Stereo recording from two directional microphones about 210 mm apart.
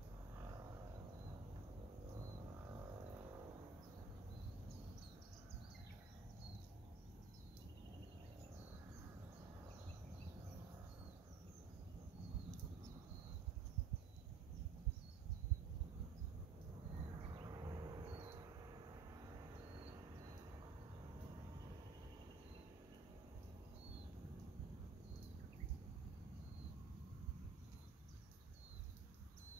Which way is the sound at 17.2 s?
20° right (ahead or behind).